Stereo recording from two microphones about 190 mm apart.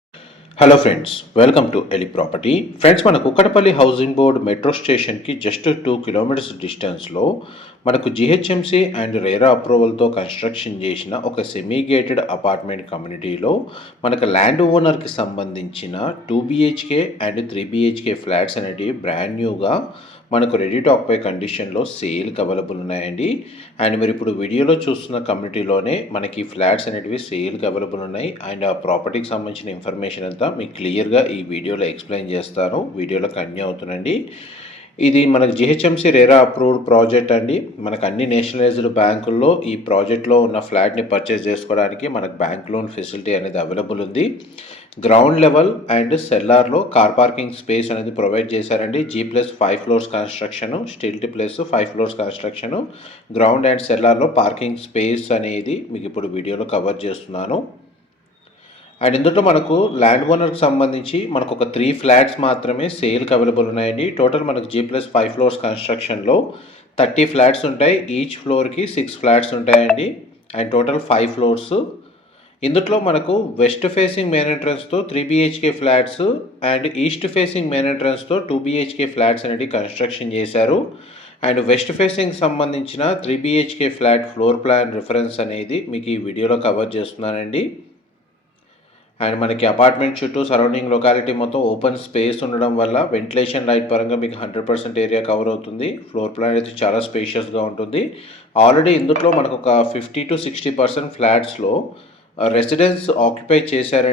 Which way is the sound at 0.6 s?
30° left (ahead or behind).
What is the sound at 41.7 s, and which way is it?
Speech, 35° left (ahead or behind).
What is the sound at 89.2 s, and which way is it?
Speech, 30° left (ahead or behind).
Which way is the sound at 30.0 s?
30° left (ahead or behind).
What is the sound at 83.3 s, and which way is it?
Speech, 30° left (ahead or behind).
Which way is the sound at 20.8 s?
30° left (ahead or behind).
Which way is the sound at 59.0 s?
30° left (ahead or behind).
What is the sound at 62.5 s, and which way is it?
Speech, 30° left (ahead or behind).